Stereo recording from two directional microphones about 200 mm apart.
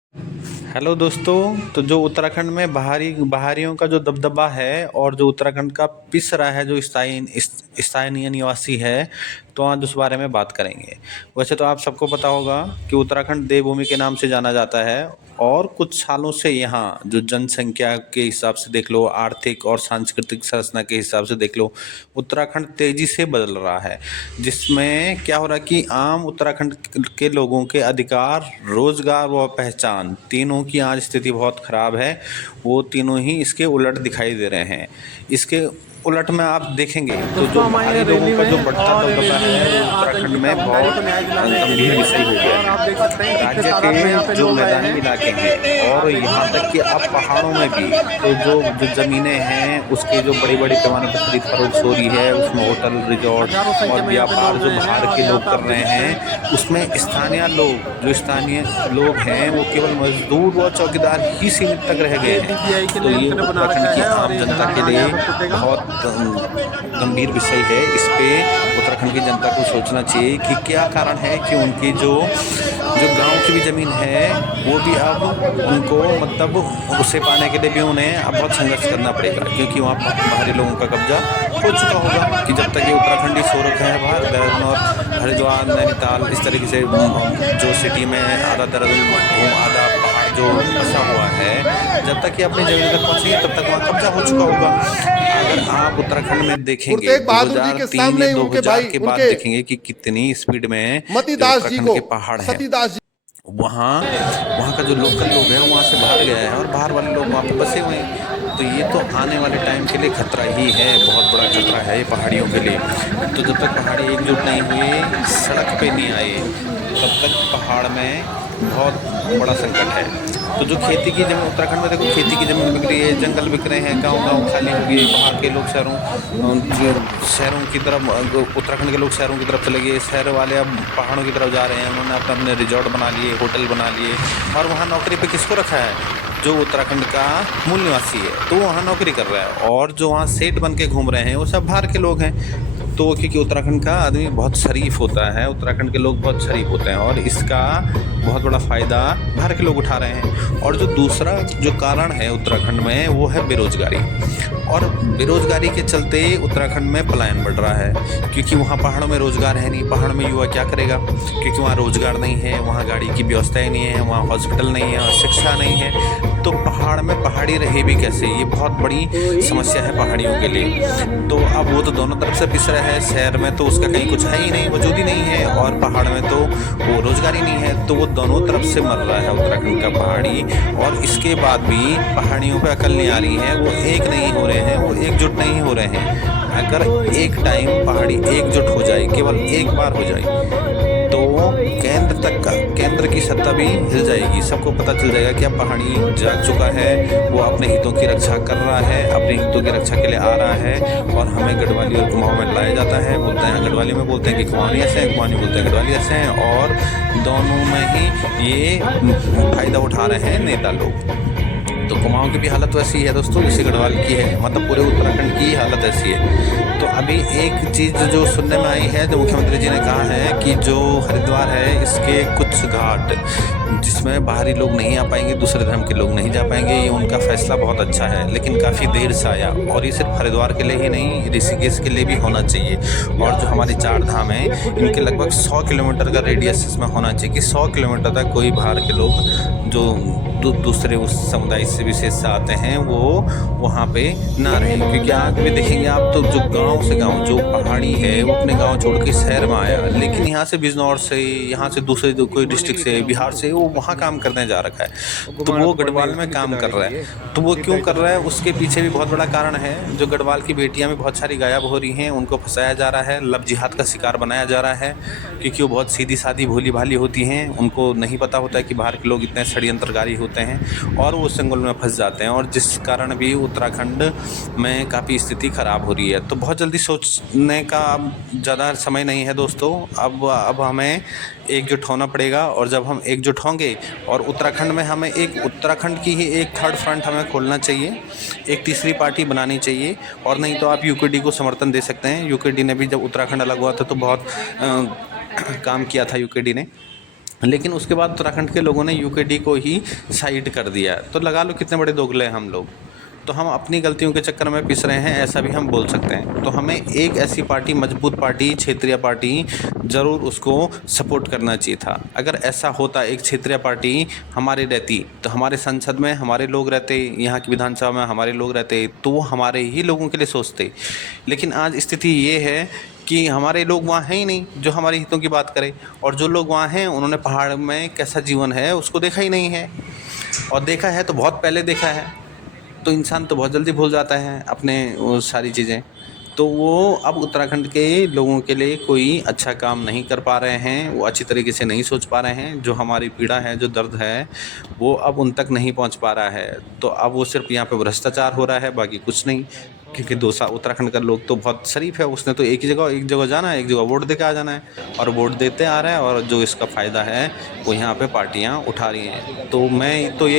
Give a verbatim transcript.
Hello दोस्तों, तो जो उत्तराखंड में बाहरी बाहरियों का जो दबदबा है और जो उत्तराखंड का पिसरा है जो स्थायी स्थानीय निवासी है, तो आज उस बारे में बात करेंगे। वैसे तो आप सबको पता होगा कि उत्तराखंड देवभूमि के नाम से जाना जाता है और कुछ सालों से यहाँ जो जनसंख्या के हिसाब से देख लो, आर्थिक और सांस्कृतिक संरचना के हिसाब से देख लो, उत्तराखंड तेज़ी से बदल रहा है। जिसमें क्या हो रहा है कि आम उत्तराखंड के लोगों के अधिकार, रोजगार व पहचान तीनों की आज स्थिति बहुत ख़राब है। वो तीनों ही इसके उलट दिखाई दे रहे हैं। इसके उलट में आप देखेंगे तो जो हमारे लोगों का जो बढ़ता दबदबा है उत्तराखंड में बहुत गंभीर विषय हो गया है। राज्य के जो मैदानी इलाके हैं और यहाँ तक कि अब पहाड़ों में भी तो जो जो ज़मीनें हैं उसके जो बड़ी बड़ी पैमाने पर खरीद फरोख्त हो रही है, उसमें होटल, रिजॉर्ट और व्यापार जो बाहर के लोग कर रहे हैं, उसमें स्थानीय लोग जो स्थानीय लोग हैं वो केवल मजदूर व चौकीदार ही सीमित तक रह गए हैं। तो ये उत्तराखंड की आम जनता के लिए बहुत गंभीर विषय है। इस पे उत्तराखंड की जनता को सोचना चाहिए कि क्या कारण है कि उनकी जो जो गांव की भी ज़मीन है वो भी अब उनको मतलब उसे पाने के लिए भी उन्हें अब बहुत संघर्ष करना पड़ेगा, क्योंकि वहाँ बाहरी लोगों का कब्जा हो चुका होगा। कि जब तक ये उत्तराखंडी सो रखे हैं बाहर, देहरादून और हरिद्वार, नैनीताल, इस तरीके से जो सिटी में आधा देहरादून आधा पहाड़ जो बसा हुआ है, जब तक ये अपनी ज़मीन तक पहुँचेंगे तब तक वहाँ कब्जा हो चुका होगा। अगर आप उत्तराखंड में देखेंगे दो हज़ार तीन या दो हज़ार के बाद देखेंगे कि कितनी स्पीड में उत्तराखंड के पहाड़ है, वहाँ वहाँ का जो लोकल लोग हैं वहाँ से बाहर गया है और बाहर वाले लोग वहाँ पे बसे हुए हैं। तो ये तो आने वाले टाइम के लिए खतरा ही है, बहुत बड़ा खतरा है ये पहाड़ियों के लिए। तो जब तक पहाड़ी एकजुट नहीं हुए, सड़क पे नहीं आए, तब तक पहाड़ में बहुत बड़ा संकट है। तो जो खेती की ज़मीन उत्तराखंड में देखो, खेती की ज़मीन बिक रही है, जंगल बिक रहे हैं, गांव गांव खाली हो गए, बाहर के लोग शहरों शहरों की तरफ, उत्तराखंड के लोग शहरों की तरफ चले गए, शहर वाले अब पहाड़ों की तरफ जा रहे हैं। उन्होंने अपने अपने रिजॉर्ट बना लिए, होटल बना लिए और वहाँ नौकरी पे किसको रखा है? जो उत्तराखंड का मूल निवासी है, तो वो वहाँ नौकरी कर रहा है। और जो वहाँ सेठ बन के घूम रहे हैं वो सब बाहर के लोग हैं। तो क्योंकि उत्तराखंड का आदमी बहुत शरीफ होता है, उत्तराखंड के लोग बहुत शरीफ होते हैं और इसका बहुत बड़ा फ़ायदा बाहर के लोग उठा रहे हैं। और जो दूसरा जो कारण है उत्तराखंड में वो है बेरोज़गारी, और बेरोज़गारी के चलते उत्तराखंड में पलायन बढ़ रहा है। क्योंकि वहाँ पहाड़ों में रोज़गार है नहीं, पहाड़ में युवा क्या करेगा? क्योंकि वहाँ रोज़गार नहीं है, वहाँ गाड़ी की व्यवस्था ही नहीं है, वहाँ हॉस्पिटल नहीं है और शिक्षा नहीं है। तो पहाड़ में पहाड़ी रहे भी कैसे? ये बहुत बड़ी समस्या है पहाड़ियों के लिए। तो अब वो तो दोनों तरफ से पिस रहा है। शहर में तो उसका कहीं कुछ है ही नहीं, वजूद ही नहीं है, और पहाड़ में तो वो रोज़गार ही नहीं है। तो वो दोनों तरफ से मर रहा है उत्तराखंड का पहाड़ी। और इसके बाद भी पहाड़ियों पे अकल नहीं आ रही है, वो एक नहीं हो रहे हैं, वो एकजुट नहीं हो रहे हैं। अगर एक टाइम पहाड़ी एकजुट हो जाए, केवल एक बार हो जाए, तो केंद्र तक का केंद्र की सत्ता भी हिल जाएगी। सबको पता चल जाएगा कि अब पहाड़ी जाग चुका है, वो अपने हितों की रक्षा कर रहा है, अपने हितों की रक्षा के लिए आ रहा है और हमें गढ़वाली और कुमाऊं में लाया जाता है। बोलते हैं गढ़वाली में बोलते हैं कि कुमाऊनी ऐसे हैं, कुमाऊनी बोलते हैं गढ़वाली ऐसे हैं, और दोनों में ही ये फ़ायदा उठा रहे हैं नेता लोग। तो कुमाऊं की भी हालत वैसी है दोस्तों जैसे गढ़वाल की है, मतलब पूरे उत्तराखंड की हालत ऐसी है। तो अभी एक चीज़ जो सुनने में आई है, जो मुख्यमंत्री जी ने कहा है कि जो हरिद्वार है इसके कुछ घाट जिसमें बाहरी लोग नहीं आ पाएंगे, दूसरे धर्म के लोग नहीं जा पाएंगे, ये उनका फैसला बहुत अच्छा है, लेकिन काफ़ी देर से आया। और ये सिर्फ हरिद्वार के लिए ही नहीं, ऋषिकेश के लिए भी होना चाहिए। और जो हमारे चार धाम हैं इनके लगभग सौ किलोमीटर का रेडियस इसमें होना चाहिए कि सौ किलोमीटर तक कोई बाहर के लोग जो दू, दूसरे उस समुदाय से विशेष से आते हैं वो वहाँ पे ना रहें। क्योंकि आगे भी देखेंगे आप तो जो गांव से गांव जो पहाड़ी है वो अपने गांव छोड़ के शहर में आया, लेकिन यहाँ से बिजनौर से, यहाँ से दूसरे जो कोई डिस्ट्रिक्ट से, बिहार से, वो वहाँ काम करने जा रखा है। तो वो गढ़वाल में काम कर रहा है। तो वो क्यों कर रहा है, उसके पीछे भी बहुत बड़ा कारण है। जो गढ़वाल की बेटियाँ भी बहुत सारी गायब हो रही हैं, उनको फंसाया जा रहा है, लव जिहाद का शिकार बनाया जा रहा है, क्योंकि वो बहुत सीधी सादी भोली भाली होती हैं। उनको नहीं पता होता है कि बाहर के लोग इतने षड्यंत्रकारी होते हैं और वो संगुल में फंस जाते हैं, और जिस कारण भी उत्तराखंड में काफ़ी स्थिति ख़राब हो रही है। तो बहुत जल्दी सोचने का ज़्यादा समय नहीं है दोस्तों, अब अब हमें एकजुट होना पड़ेगा। और जब हम एकजुट होंगे और उत्तराखंड में हमें एक उत्तराखंड की ही एक थर्ड फ्रंट हमें खोलना चाहिए, एक तीसरी पार्टी बनानी चाहिए। और नहीं तो आप यूकेडी को समर्थन दे सकते हैं। यूकेडी ने भी जब उत्तराखंड अलग हुआ था तो बहुत आ, काम किया था यूकेडी ने, लेकिन उसके बाद उत्तराखंड के लोगों ने यूकेडी को ही साइड कर दिया। तो लगा लो कितने बड़े दोगले हैं हम लोग। तो हम अपनी गलतियों के चक्कर में पिस रहे हैं, ऐसा भी हम बोल सकते हैं। तो हमें एक ऐसी पार्टी, मजबूत पार्टी, क्षेत्रीय पार्टी ज़रूर उसको सपोर्ट करना चाहिए था। अगर ऐसा होता, एक क्षेत्रीय पार्टी हमारी रहती, तो हमारे संसद में हमारे लोग रहते, यहाँ की विधानसभा में हमारे लोग रहते, तो वो हमारे ही लोगों के लिए सोचते। लेकिन आज स्थिति ये है कि हमारे लोग वहाँ हैं ही नहीं जो हमारे हितों की बात करें, और जो लोग वहाँ हैं उन्होंने पहाड़ में कैसा जीवन है उसको देखा ही नहीं है, और देखा है तो बहुत पहले देखा है। तो इंसान तो बहुत जल्दी भूल जाता है अपने वो सारी चीज़ें। तो वो अब उत्तराखंड के लोगों के लिए कोई अच्छा काम नहीं कर पा रहे हैं, वो अच्छी तरीके से नहीं सोच पा रहे हैं। जो हमारी पीड़ा है, जो दर्द है, वो अब उन तक नहीं पहुंच पा रहा है। तो अब वो सिर्फ यहाँ पे भ्रष्टाचार हो रहा है, बाकी कुछ नहीं। क्योंकि दो साल उत्तराखंड का लोग तो बहुत शरीफ है, उसने तो एक ही जगह एक जगह जाना है, एक जगह वोट दे के आ जाना है, और वोट देते आ रहा है, और जो इसका फ़ायदा है वो यहाँ पे पार्टियाँ उठा रही हैं। तो मैं तो ये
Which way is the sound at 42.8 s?
40° left (ahead or behind).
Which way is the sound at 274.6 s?
55° left (ahead or behind).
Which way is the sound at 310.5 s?
65° left (ahead or behind).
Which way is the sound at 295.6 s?
65° left (ahead or behind).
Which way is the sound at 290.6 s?
65° left (ahead or behind).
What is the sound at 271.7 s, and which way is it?
Speech, 60° left (ahead or behind).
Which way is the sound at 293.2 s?
60° left (ahead or behind).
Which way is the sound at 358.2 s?
65° left (ahead or behind).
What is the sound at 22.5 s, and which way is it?
Speech, 50° left (ahead or behind).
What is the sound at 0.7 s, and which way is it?
A man's voice, 45° left (ahead or behind).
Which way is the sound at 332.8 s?
60° left (ahead or behind).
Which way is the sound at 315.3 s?
60° left (ahead or behind).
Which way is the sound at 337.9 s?
65° left (ahead or behind).